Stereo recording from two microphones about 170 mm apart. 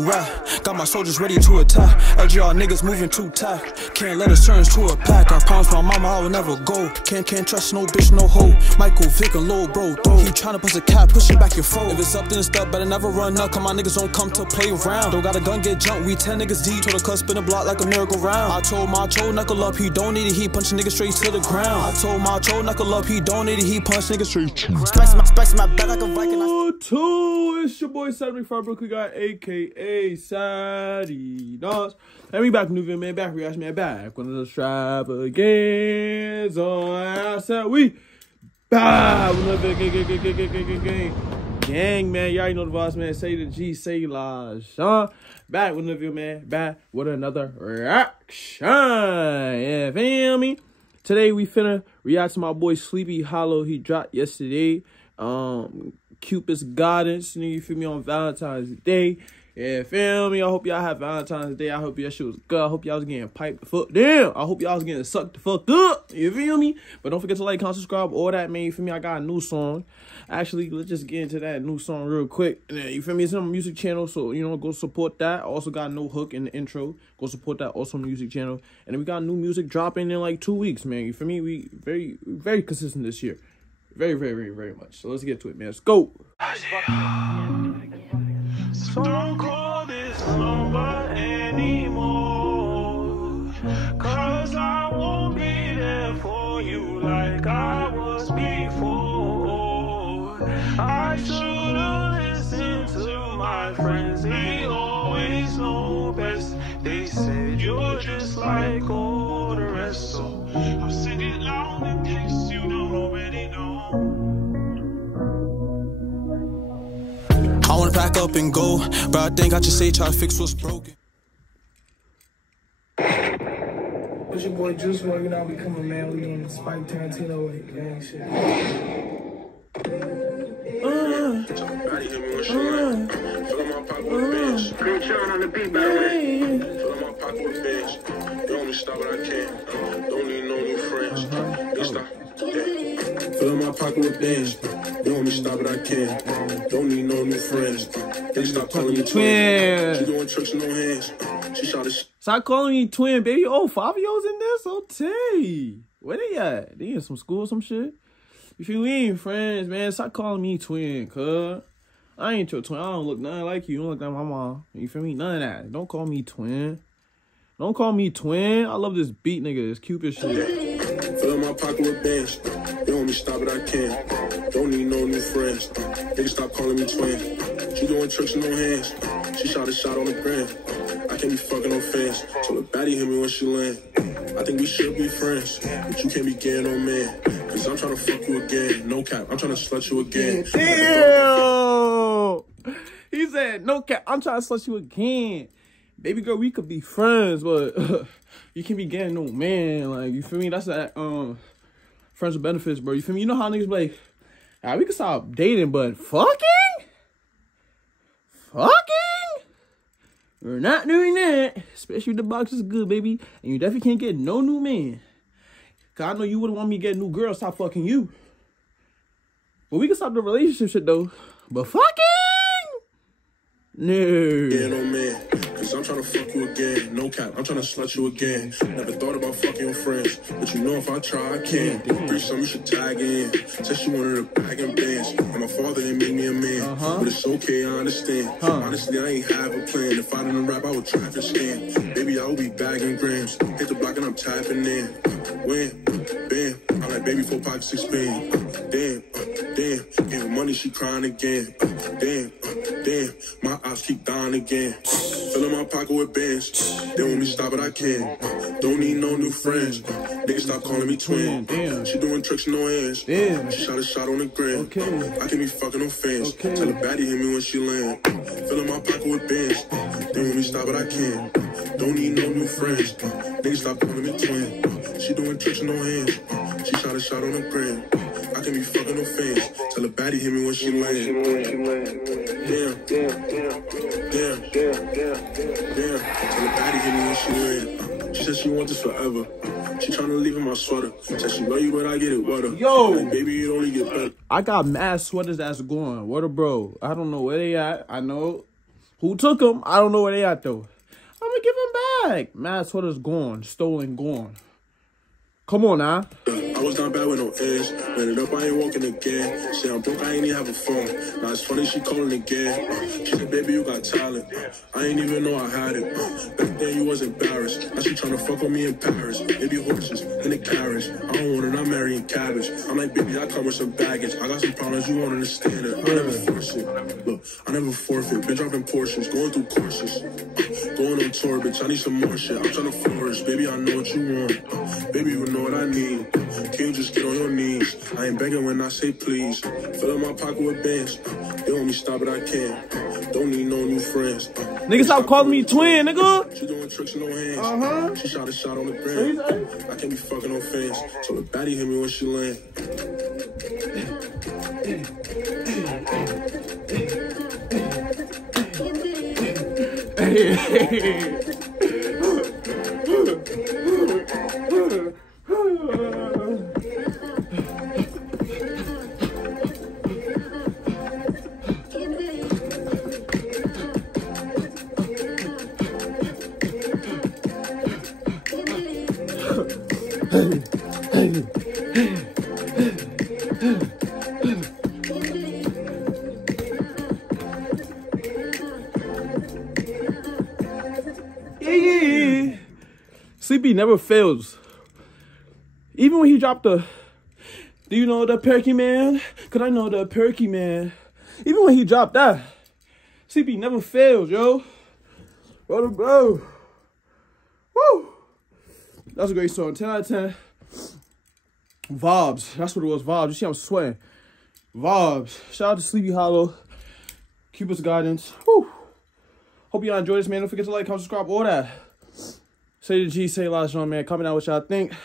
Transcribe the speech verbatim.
Right. Got my soldiers ready to attack. L G R niggas moving too tight. Can't let us turn into a pack. I promise my mama I will never go. Can't can't trust no bitch, no hoe. Michael Vick and Lil Bro, though. He tryna bust a cap, pushing back your foe. If it's up, then it's up. Better never run up. Cause my niggas don't come to play around. Don't got a gun, get jumped. We ten niggas deep. Told the cuz spin a block like a merry-go-round. I told my cho knuckle up. He don't need it. He punch niggas straight to the ground. I told my cho knuckle up. He don't need it. He punch niggas straight to the ground. Spice my, spice my back like a Viking. Oh, two. It's your boy Sadie from Brooklyn guy, aka Sadie Nas. And we back new video, man. Back reaction, man. Back with another extravaganza. I said we back with another gang, gang, gang, gang, gang, gang, gang. Gang, man. Y'all already know the vibes, man. Say the G, say la, Sean. Back with another video, man. Back with another reaction. Yeah, feel me? Today we finna react to my boy Sleepy Hollow. He dropped yesterday. Um, Cupid's Guidance, you feel me, on Valentine's Day. Yeah, feel me? I hope y'all have Valentine's Day. I hope y'all shit was good. I hope y'all was getting piped the fuck down. I hope y'all was getting sucked the fuck up. You feel me? But don't forget to like, comment, subscribe, all that, man. You feel me? I got a new song. Actually, let's just get into that new song real quick. And then, you feel me? It's on my music channel, so, you know, go support that. Also got no hook in the intro. Go support that also on the music channel. And then we got new music dropping in like two weeks, man. You feel me? We very, very consistent this year. Very, very, very, very much. So let's get to it, man. Let's go. So don't call this number anymore, cause I won't be there for you like I was before. I should've listened to my friends, they always know best. They said you're just like all the rest, so I'll sing it loud in case you don't already know. I wanna pack up and go, but I think I should say try to fix what's broken. It's your boy Juice WRLD, you know we coming, man. We doing Spike Tarantino like gang shit. Uh, Great shot on the beat, by the way. Fill up my pocket with bands. You only stop what I can. Don't need no new friends. Don't stop. Fill up my pocket with bands. You want me stop what I can. Don't need no new friends. They stop calling me twin. She doing tricks, no hands. She shot a sh Stop calling me twin, baby. Oh, Fabio's in this? Okay. Where they at? They in some school or some shit? If you ain't friends, man, stop calling me twin, cuz. I ain't your twin. I don't look nothing like you. You don't look like my mom. You feel me? None of that. Don't call me twin. Don't call me twin. I love this beat, nigga. This Cupid shit. Fill my pocket with bands. They want me stop what I can. Don't need no new friends. They stop calling me twin. She doing tricks, no hands. She shot a shot on the ground. I can't be fucking no fans. So the baddie hit me when she land. I think we should be friends, but you can't be getting no man. Cause I'm trying to fuck you again. No cap, I'm trying to slut you again. Damn! He said, no cap, I'm trying to slut you again. Baby girl, we could be friends, but uh, you can't be getting no man. Like, you feel me? That's that um friends with benefits, bro. You feel me? You know how niggas be like, ah, we can stop dating, but fucking? Fucking? We're not doing that. Especially if the box is good, baby. And you definitely can't get no new man. Cause I know you wouldn't want me to get a new girl, stop fucking you. But we can stop the relationship shit though. But fucking no. Yeah, no man. Cause I'm trying to fuck you again. No cap, I'm trying to slut you again. Never thought about fucking your friends, but you know if I try, I can. There's something you should tag in. Said she wanted a bag and bands. And my father ain't make me a man. Uh-huh. But it's okay, I understand. Huh. Honestly, I ain't have a plan. If I didn't rap, I would try to stand. Baby, I would be bagging grams. Hit the block and I'm tapping in. When, bam, I'm like, baby, four pockets expand. Damn, uh, damn. Give her money, she crying again. Uh, damn, uh, damn. My eyes keep dying again. Filling my pocket with bands. They want me to stop, but I can't. Uh, don't need no new friends. Uh, niggas stop calling me twin. Damn. She doing tricks with no hands. Damn. She shot a shot on the gram. Okay. Uh, I can be fucking on fans. Okay. Tell her baddie hit me when she land. Uh, filling my pocket with bands. Uh, they want me to stop, but I can't. Uh, don't need no new friends. Uh, niggas stop calling me twin. Uh, she doing tricks with no hands. Uh, she shot a shot on the gram. Uh, I can be fucking on fans. Tell her baddie hit me when she land. Damn, damn, damn, damn, damn, damn, damn. Tell her baddie hit me when she land. She said she wants this forever. She trying to leave in my sweater. Said she love you, but I get it wetter. Yo, like, baby, it only get better. I got mad sweaters that's going. What a bro. I don't know where they at. I know who took them. I don't know where they at though. I'm gonna give them back. Mad sweaters gone, stolen, gone. Come on now. I was not bad with no edge. Landed up, I ain't walking again. Say I'm broke, I ain't even have a phone. Now it's funny, she calling again. She said, baby, you got talent. I ain't even know I had it. Back then, you was embarrassed. Now she trying to fuck on me in Paris. Maybe horses in the carriage. I don't want it, I'm marrying cabbage. I'm like, baby, I come with some baggage. I got some problems, you won't understand it. I never force it. Look, I never forfeit. Been dropping portions, going through courses. Going on tour, bitch, I need some more shit. I'm trying to flourish. Baby, I know what you want. Baby, you know what I need. Can you just get on your knees? I ain't begging when I say please. Fill up my pocket with bands. They want me stop, but I can't. Don't need no new friends. Nigga, stop calling me twin, nigga. She doing tricks with no hands. Uh-huh. She shot a shot on the gram. I can't be fucking on fans. So the baddie hit me when she land. Sleepy never fails. Even when he dropped the, do you know the Perky Man? Cause I know the Perky Man. Even when he dropped that, Sleepy never fails, yo. Brother, bro. Woo! That's a great song. ten out of ten. Vibes. That's what it was. Vibes. You see I'm sweating. Vibes. Shout out to Sleepy Hollow. Cupid's Guidance. Woo! Hope y'all enjoyed this, man. Don't forget to like, comment, subscribe, all that. Say the G, say a lot, man. Comment out what y'all think.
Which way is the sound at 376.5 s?
55° left (ahead or behind).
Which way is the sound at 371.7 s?
55° left (ahead or behind).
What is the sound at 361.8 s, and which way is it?
Music, 55° left (ahead or behind).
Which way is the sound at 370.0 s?
60° left (ahead or behind).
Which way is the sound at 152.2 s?
5° left (ahead or behind).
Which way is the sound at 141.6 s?
55° left (ahead or behind).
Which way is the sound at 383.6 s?
55° left (ahead or behind).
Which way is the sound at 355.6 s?
55° left (ahead or behind).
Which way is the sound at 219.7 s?
5° left (ahead or behind).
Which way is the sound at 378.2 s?
55° left (ahead or behind).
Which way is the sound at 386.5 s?
60° left (ahead or behind).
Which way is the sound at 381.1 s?
55° left (ahead or behind).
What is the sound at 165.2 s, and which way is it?
Speech, centre (ahead or behind).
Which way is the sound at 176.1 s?
55° left (ahead or behind).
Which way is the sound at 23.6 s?
Centre (ahead or behind).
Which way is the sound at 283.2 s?
55° left (ahead or behind).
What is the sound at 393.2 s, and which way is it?
Speech, 5° left (ahead or behind).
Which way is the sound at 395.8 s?
10° left (ahead or behind).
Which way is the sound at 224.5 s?
55° left (ahead or behind).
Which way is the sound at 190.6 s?
15° left (ahead or behind).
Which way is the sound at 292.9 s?
55° left (ahead or behind).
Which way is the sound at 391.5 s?
Centre (ahead or behind).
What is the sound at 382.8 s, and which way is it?
Beatboxing, 55° left (ahead or behind).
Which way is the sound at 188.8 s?
55° left (ahead or behind).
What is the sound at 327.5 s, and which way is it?
Speech, 55° left (ahead or behind).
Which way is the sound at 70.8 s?
Centre (ahead or behind).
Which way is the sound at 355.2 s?
55° left (ahead or behind).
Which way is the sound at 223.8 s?
5° left (ahead or behind).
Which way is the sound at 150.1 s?
55° left (ahead or behind).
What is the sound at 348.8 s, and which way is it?
Speech, 55° left (ahead or behind).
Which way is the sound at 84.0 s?
Centre (ahead or behind).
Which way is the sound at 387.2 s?
60° left (ahead or behind).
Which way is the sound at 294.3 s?
15° left (ahead or behind).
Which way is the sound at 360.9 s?
55° left (ahead or behind).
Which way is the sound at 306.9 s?
55° left (ahead or behind).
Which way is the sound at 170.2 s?
55° left (ahead or behind).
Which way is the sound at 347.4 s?
5° left (ahead or behind).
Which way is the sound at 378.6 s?
60° left (ahead or behind).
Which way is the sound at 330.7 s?
55° left (ahead or behind).